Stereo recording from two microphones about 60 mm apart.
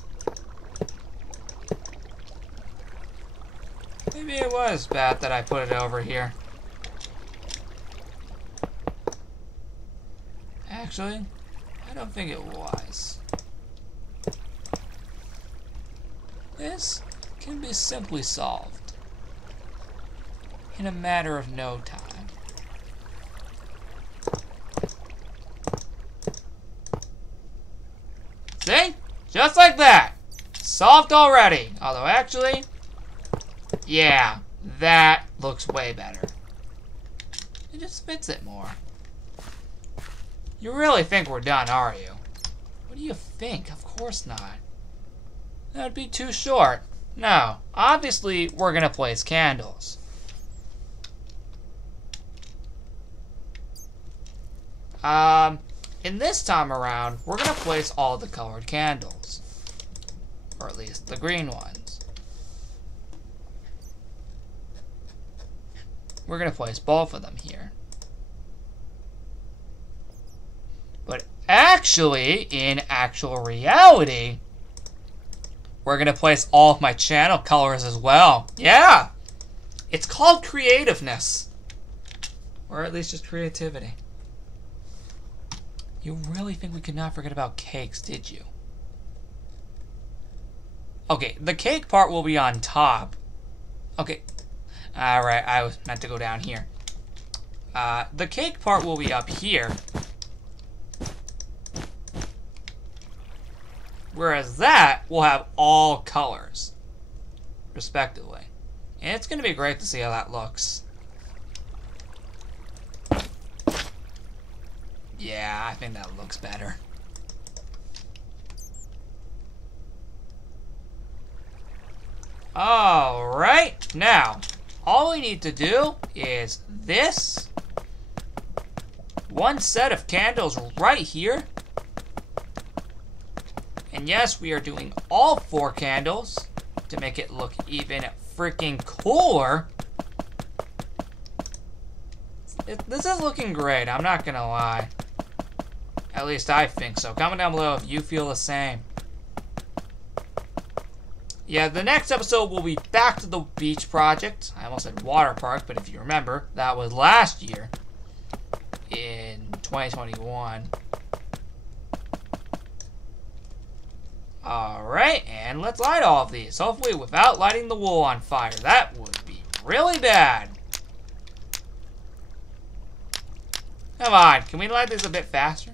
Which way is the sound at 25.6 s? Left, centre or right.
Centre.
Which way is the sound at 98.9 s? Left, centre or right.
Centre.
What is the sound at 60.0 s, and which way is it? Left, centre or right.
Typing, centre.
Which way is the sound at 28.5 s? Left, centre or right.
Centre.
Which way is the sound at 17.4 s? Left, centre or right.
Centre.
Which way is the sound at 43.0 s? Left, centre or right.
Centre.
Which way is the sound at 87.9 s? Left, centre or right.
Centre.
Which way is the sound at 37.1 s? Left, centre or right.
Centre.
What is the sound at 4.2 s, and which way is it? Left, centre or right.
Speech, centre.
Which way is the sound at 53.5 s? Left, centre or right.
Centre.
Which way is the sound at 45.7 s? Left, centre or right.
Centre.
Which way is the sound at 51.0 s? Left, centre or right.
Centre.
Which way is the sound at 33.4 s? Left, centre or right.
Centre.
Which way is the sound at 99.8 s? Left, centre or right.
Centre.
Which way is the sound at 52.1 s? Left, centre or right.
Centre.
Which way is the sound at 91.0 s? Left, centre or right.
Centre.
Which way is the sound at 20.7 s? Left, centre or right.
Centre.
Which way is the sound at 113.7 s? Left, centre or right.
Centre.